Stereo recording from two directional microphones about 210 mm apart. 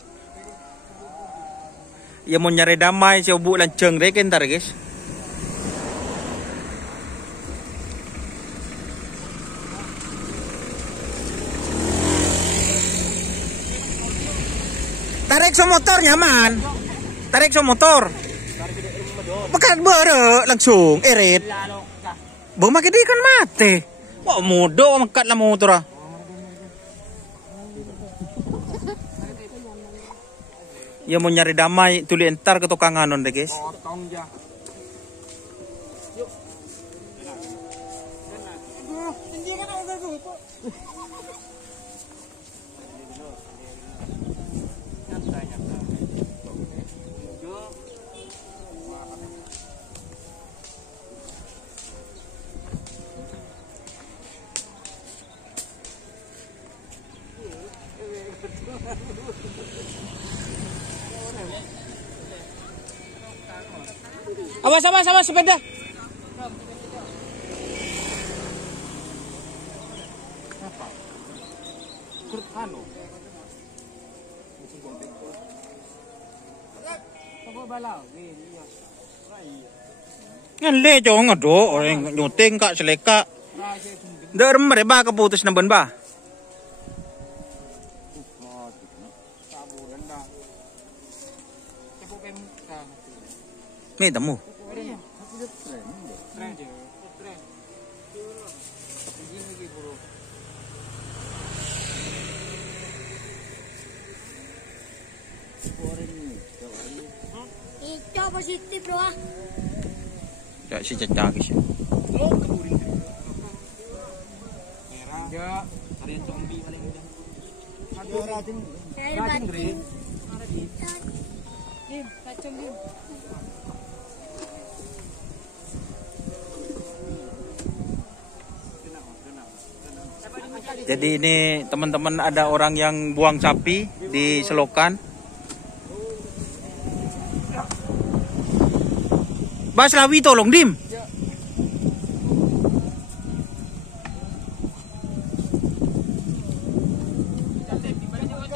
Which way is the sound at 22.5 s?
15° right (ahead or behind).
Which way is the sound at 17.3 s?
10° right (ahead or behind).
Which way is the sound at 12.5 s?
50° right (ahead or behind).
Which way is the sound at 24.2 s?
25° right (ahead or behind).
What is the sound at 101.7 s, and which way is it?
Vehicle, 45° right (ahead or behind).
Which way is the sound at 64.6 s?
25° right (ahead or behind).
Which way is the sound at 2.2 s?
10° right (ahead or behind).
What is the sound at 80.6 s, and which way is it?
A man's voice, 5° right (ahead or behind).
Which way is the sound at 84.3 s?
10° right (ahead or behind).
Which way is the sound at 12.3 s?
30° right (ahead or behind).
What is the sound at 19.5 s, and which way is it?
A man's voice, 15° right (ahead or behind).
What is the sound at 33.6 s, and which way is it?
Speech, 10° left (ahead or behind).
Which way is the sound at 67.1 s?
45° right (ahead or behind).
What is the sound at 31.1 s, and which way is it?
A man's voice, 10° right (ahead or behind).